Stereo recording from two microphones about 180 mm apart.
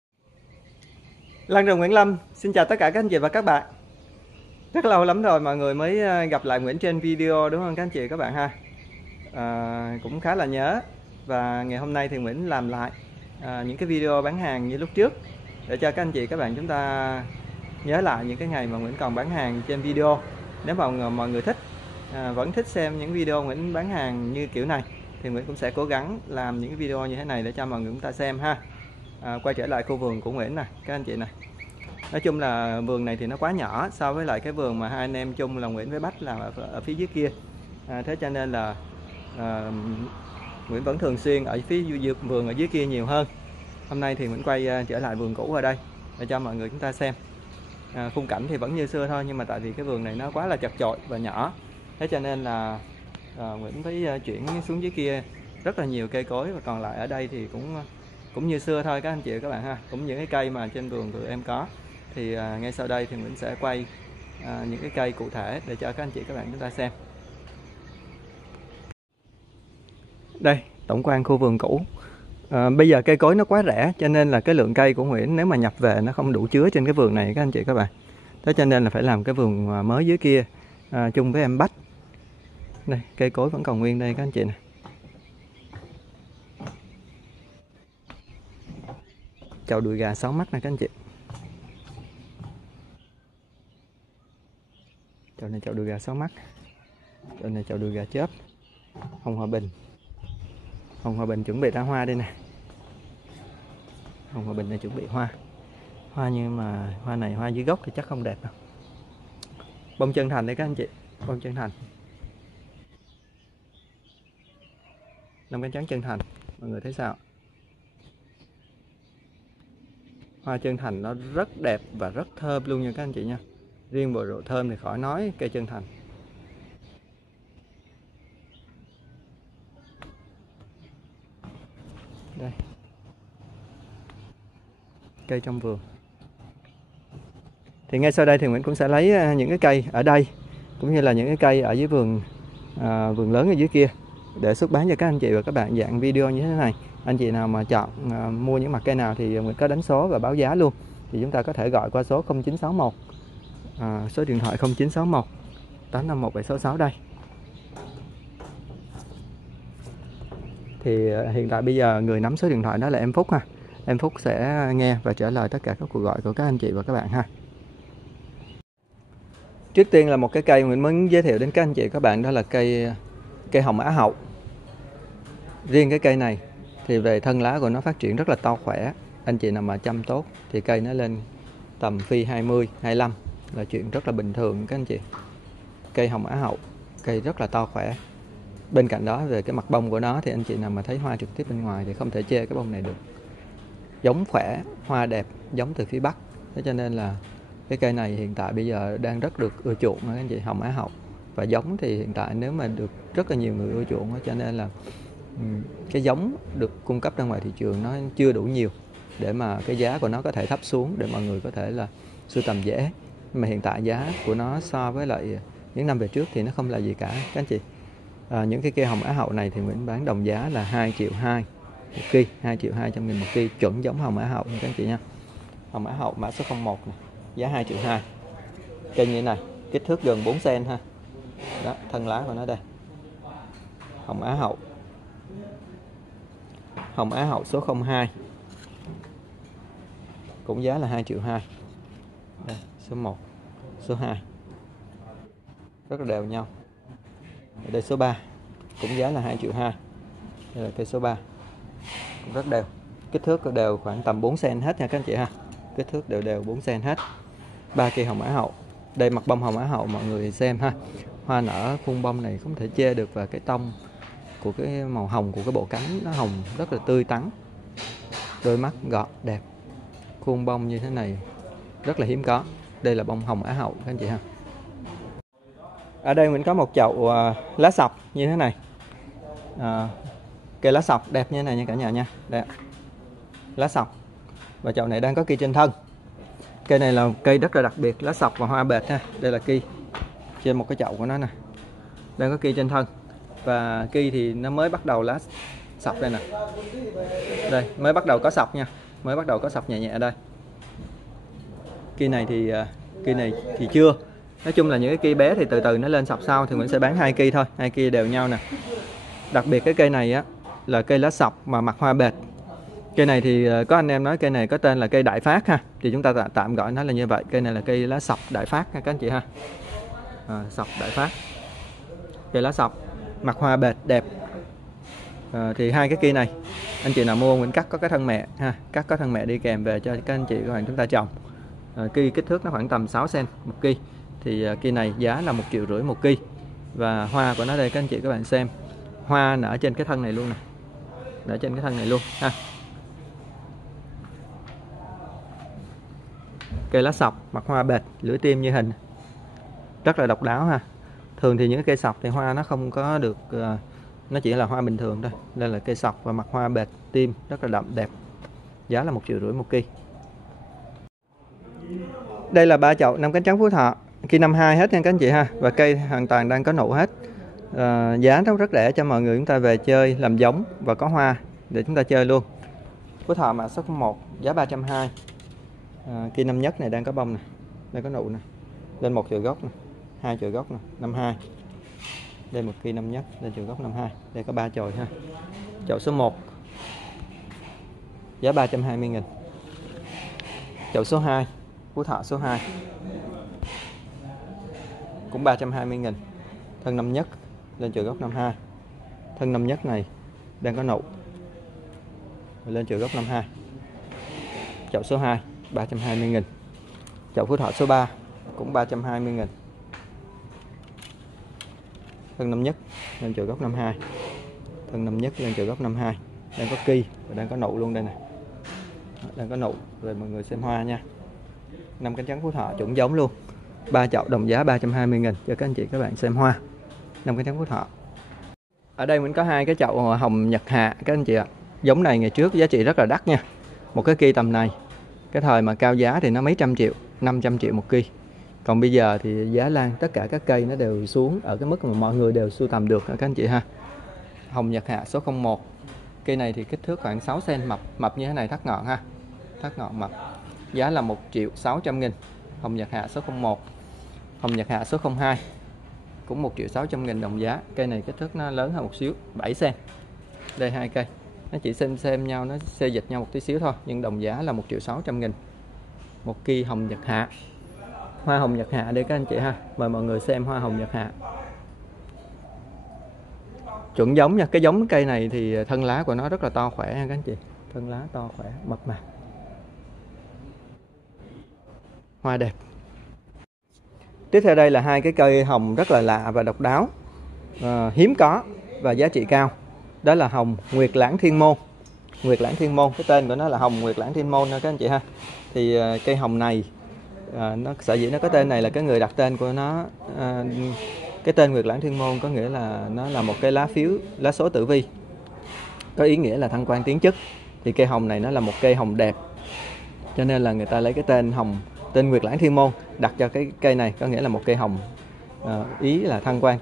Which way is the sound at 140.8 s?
5° left (ahead or behind).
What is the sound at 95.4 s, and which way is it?
A man's voice, 10° right (ahead or behind).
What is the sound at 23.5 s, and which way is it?
A man's voice, 5° left (ahead or behind).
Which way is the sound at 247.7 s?
5° right (ahead or behind).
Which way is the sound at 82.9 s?
10° right (ahead or behind).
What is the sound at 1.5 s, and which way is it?
A man's voice, 5° left (ahead or behind).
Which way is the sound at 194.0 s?
Centre (ahead or behind).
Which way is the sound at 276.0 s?
5° right (ahead or behind).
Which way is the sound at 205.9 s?
Centre (ahead or behind).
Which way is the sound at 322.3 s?
5° right (ahead or behind).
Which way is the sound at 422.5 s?
5° left (ahead or behind).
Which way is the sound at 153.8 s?
Centre (ahead or behind).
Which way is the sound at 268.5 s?
Centre (ahead or behind).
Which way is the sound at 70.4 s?
10° right (ahead or behind).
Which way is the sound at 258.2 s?
10° right (ahead or behind).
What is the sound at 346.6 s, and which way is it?
A man's voice, 5° right (ahead or behind).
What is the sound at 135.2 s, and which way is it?
Speech, 10° right (ahead or behind).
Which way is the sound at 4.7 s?
5° left (ahead or behind).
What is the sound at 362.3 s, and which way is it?
Speech, centre (ahead or behind).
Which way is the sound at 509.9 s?
5° right (ahead or behind).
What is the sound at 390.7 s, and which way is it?
Speech, 5° left (ahead or behind).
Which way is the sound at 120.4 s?
10° right (ahead or behind).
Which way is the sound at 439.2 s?
20° left (ahead or behind).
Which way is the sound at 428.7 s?
Centre (ahead or behind).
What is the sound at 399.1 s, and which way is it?
Speech, 5° right (ahead or behind).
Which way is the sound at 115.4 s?
5° right (ahead or behind).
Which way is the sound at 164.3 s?
10° right (ahead or behind).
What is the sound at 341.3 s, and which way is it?
Speech, centre (ahead or behind).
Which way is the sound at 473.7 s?
5° right (ahead or behind).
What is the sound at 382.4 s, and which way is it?
Speech, centre (ahead or behind).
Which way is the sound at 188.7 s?
Centre (ahead or behind).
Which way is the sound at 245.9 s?
5° right (ahead or behind).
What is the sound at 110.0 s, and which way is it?
A man's voice, 10° right (ahead or behind).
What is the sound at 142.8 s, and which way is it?
Speech, 5° right (ahead or behind).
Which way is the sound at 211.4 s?
5° right (ahead or behind).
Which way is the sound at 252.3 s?
5° left (ahead or behind).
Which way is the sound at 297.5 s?
Centre (ahead or behind).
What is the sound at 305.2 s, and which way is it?
A man's voice, centre (ahead or behind).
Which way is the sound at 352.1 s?
10° right (ahead or behind).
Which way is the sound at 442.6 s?
10° left (ahead or behind).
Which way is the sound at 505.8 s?
5° right (ahead or behind).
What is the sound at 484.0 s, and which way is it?
A man's voice, 5° right (ahead or behind).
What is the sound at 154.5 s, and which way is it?
Speech, 5° right (ahead or behind).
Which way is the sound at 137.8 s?
10° right (ahead or behind).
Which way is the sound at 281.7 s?
5° right (ahead or behind).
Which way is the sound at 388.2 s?
Centre (ahead or behind).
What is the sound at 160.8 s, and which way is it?
Speech, 15° left (ahead or behind).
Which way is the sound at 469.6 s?
10° left (ahead or behind).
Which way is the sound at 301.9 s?
Centre (ahead or behind).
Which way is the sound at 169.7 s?
5° right (ahead or behind).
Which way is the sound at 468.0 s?
15° left (ahead or behind).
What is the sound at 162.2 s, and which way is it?
Speech, 5° right (ahead or behind).